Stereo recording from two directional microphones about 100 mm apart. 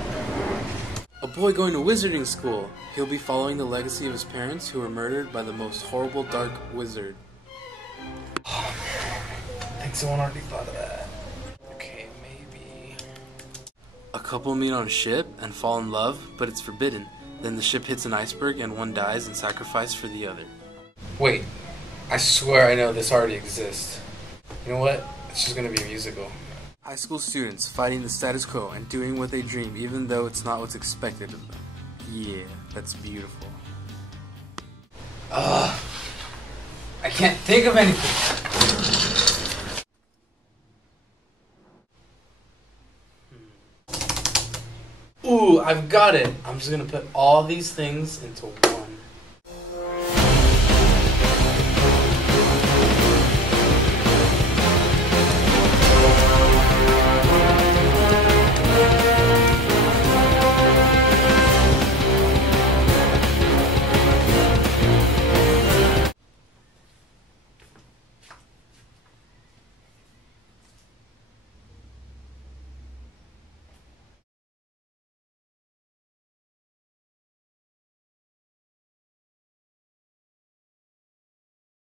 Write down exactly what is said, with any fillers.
A boy going to wizarding school. He'll be following the legacy of his parents who were murdered by the most horrible dark wizard. Oh, I think someone already thought of that. Okay, maybe... A couple meet on a ship and fall in love, but it's forbidden. Then the ship hits an iceberg and one dies in sacrifice for the other. Wait, I swear I know this already exists. You know what? It's just gonna be a musical. High school students fighting the status quo and doing what they dream even though it's not what's expected of them. Yeah, that's beautiful. Ugh, I can't think of anything. Ooh, I've got it. I'm just gonna put all these things into one.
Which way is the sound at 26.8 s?
25° right (ahead or behind).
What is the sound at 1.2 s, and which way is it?
Speech, 35° right (ahead or behind).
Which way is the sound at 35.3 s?
5° right (ahead or behind).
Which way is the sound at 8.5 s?
5° right (ahead or behind).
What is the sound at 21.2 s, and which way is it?
Speech, centre (ahead or behind).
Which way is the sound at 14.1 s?
45° right (ahead or behind).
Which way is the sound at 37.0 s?
Centre (ahead or behind).